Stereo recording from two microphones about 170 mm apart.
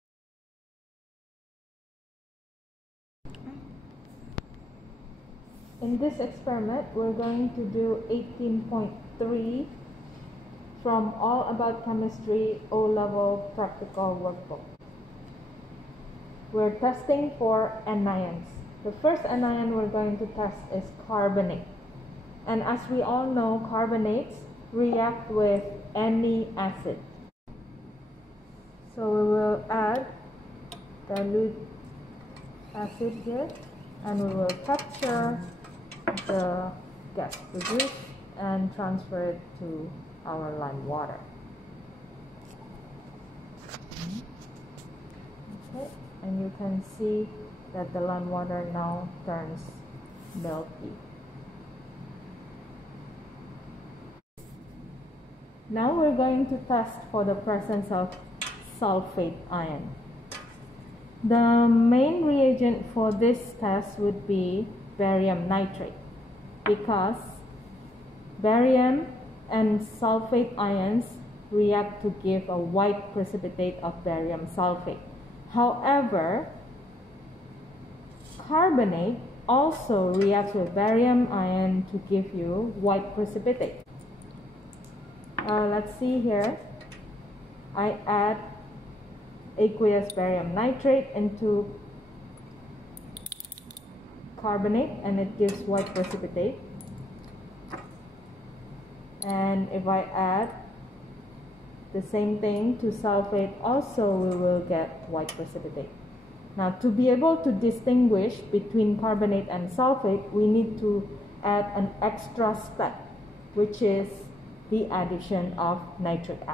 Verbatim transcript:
In this experiment, we're going to do eighteen point three from All About Chemistry O-Level Practical Workbook. We're testing for anions. The first anion we're going to test is carbonate. And as we all know, carbonates react with any acid. So we will add dilute acid here, and we will capture the gas produced and transfer it to our lime water. Okay, and you can see that the lime water now turns milky. Now we're going to test for the presence of sulfate ion. The main reagent for this test would be barium nitrate, because barium and sulfate ions react to give a white precipitate of barium sulfate. However, carbonate also reacts with barium ion to give you white precipitate. Uh, let's see here. I add aqueous barium nitrate into carbonate and it gives white precipitate. And if I add the same thing to sulfate, also we will get white precipitate. Now, to be able to distinguish between carbonate and sulfate, we need to add an extra step, which is the addition of nitric acid.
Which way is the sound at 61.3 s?
35° left (ahead or behind).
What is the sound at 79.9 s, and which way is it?
A woman's voice, 30° left (ahead or behind).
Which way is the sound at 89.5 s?
40° left (ahead or behind).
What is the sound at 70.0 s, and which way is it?
A woman's voice, 35° left (ahead or behind).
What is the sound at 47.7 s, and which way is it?
Speech, 20° left (ahead or behind).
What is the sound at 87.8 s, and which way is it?
A woman's voice, 35° left (ahead or behind).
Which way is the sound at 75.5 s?
30° left (ahead or behind).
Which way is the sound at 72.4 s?
30° left (ahead or behind).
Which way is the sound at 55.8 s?
30° left (ahead or behind).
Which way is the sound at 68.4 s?
35° left (ahead or behind).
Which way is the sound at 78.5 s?
35° left (ahead or behind).